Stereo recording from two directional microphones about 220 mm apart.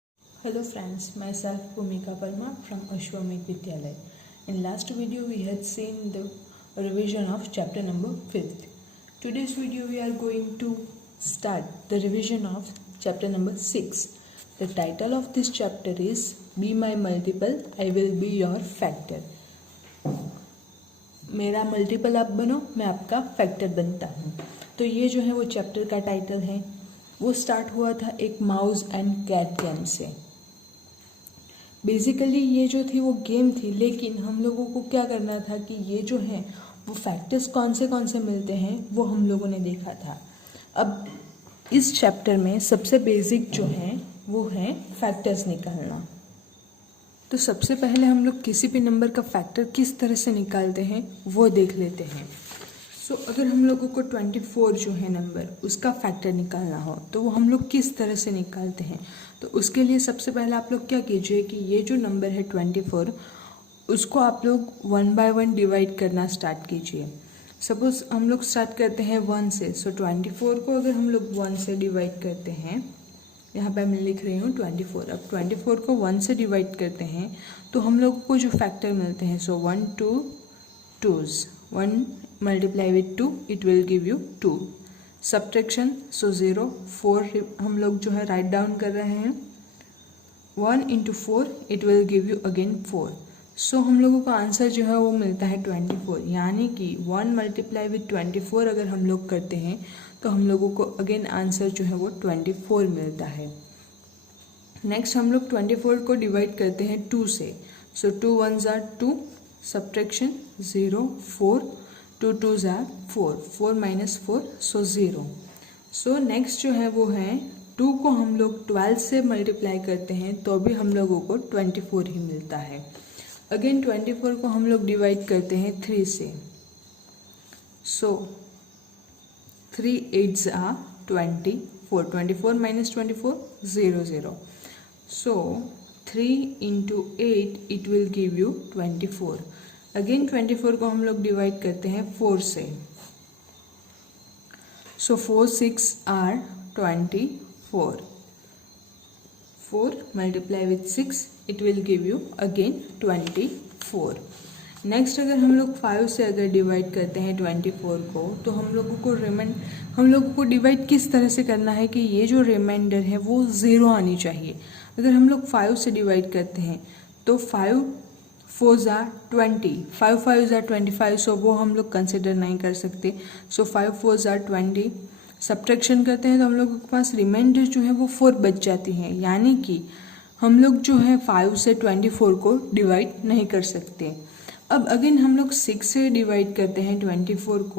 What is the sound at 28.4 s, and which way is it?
Speech, 20° left (ahead or behind).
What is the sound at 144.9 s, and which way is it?
A woman's voice, 50° left (ahead or behind).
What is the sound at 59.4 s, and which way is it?
A woman's voice, 50° left (ahead or behind).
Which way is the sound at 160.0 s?
45° left (ahead or behind).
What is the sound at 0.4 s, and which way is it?
A woman's voice, 30° left (ahead or behind).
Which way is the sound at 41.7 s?
45° left (ahead or behind).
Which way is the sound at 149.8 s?
45° left (ahead or behind).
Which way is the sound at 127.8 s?
45° left (ahead or behind).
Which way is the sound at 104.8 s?
45° left (ahead or behind).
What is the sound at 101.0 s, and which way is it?
Speech, 45° left (ahead or behind).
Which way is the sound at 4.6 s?
30° left (ahead or behind).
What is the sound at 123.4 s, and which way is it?
A woman's voice, 45° left (ahead or behind).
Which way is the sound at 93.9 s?
45° left (ahead or behind).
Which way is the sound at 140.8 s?
45° left (ahead or behind).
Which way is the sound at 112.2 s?
45° left (ahead or behind).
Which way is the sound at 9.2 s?
30° left (ahead or behind).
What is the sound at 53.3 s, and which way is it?
A woman's voice, 45° left (ahead or behind).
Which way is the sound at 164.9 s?
50° left (ahead or behind).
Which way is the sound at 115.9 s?
45° left (ahead or behind).